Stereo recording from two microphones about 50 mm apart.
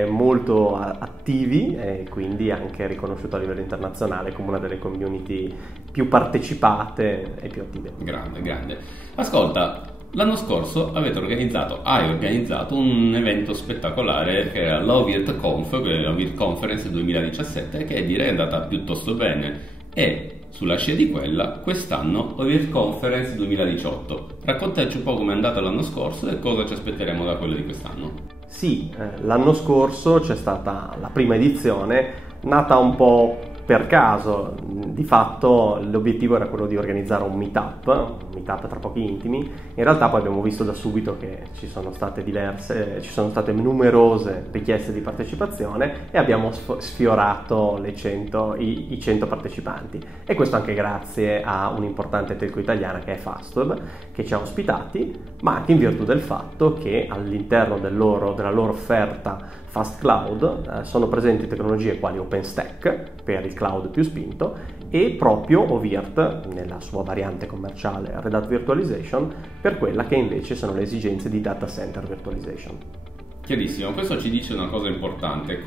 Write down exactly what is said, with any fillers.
molto attivi e quindi anche riconosciuto a livello internazionale come una delle community più partecipate e più attive. Grande, grande. Ascolta, l'anno scorso avete organizzato, hai organizzato un evento spettacolare che era l'OVIRTConf, l'OVIRT Conference duemiladiciassette, che direi è andata piuttosto bene, e sulla scia di quella quest'anno OVIRT Conference duemiladiciotto. Raccontaci un po' come è andato l'anno scorso e cosa ci aspetteremo da quella di quest'anno. Sì, eh, l'anno scorso c'è stata la prima edizione, nata un po' per caso. Di fatto l'obiettivo era quello di organizzare un meetup, un meetup tra pochi intimi. In realtà poi abbiamo visto da subito che ci sono state diverse, ci sono state numerose richieste di partecipazione e abbiamo sfiorato le cento, i, i cento partecipanti. E questo anche grazie a un'importante telco italiana che è Fastweb, che ci ha ospitati, ma anche in virtù del fatto che all'interno del loro, della loro offerta Fast Cloud eh, sono presenti tecnologie quali OpenStack per il cloud più spinto e proprio OVIRT nella sua variante commerciale Red Hat Virtualization per quella che invece sono le esigenze di Data Center Virtualization. Chiarissimo, questo ci dice una cosa importante.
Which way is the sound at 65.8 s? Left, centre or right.
Centre.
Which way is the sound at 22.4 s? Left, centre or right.
Left.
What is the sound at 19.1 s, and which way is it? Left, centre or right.
Speech, left.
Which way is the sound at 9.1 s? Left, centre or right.
Left.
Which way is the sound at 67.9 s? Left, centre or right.
Centre.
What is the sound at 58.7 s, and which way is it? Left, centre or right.
Speech, centre.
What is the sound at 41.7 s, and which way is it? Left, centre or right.
Speech, centre.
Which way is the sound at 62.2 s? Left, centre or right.
Centre.